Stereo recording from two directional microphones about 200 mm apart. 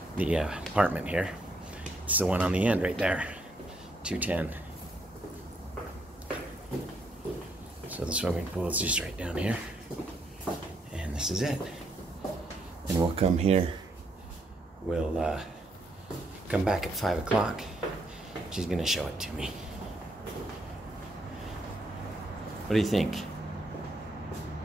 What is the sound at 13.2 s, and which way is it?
Speech, 30° right (ahead or behind).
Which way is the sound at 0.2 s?
5° right (ahead or behind).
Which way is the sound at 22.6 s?
Centre (ahead or behind).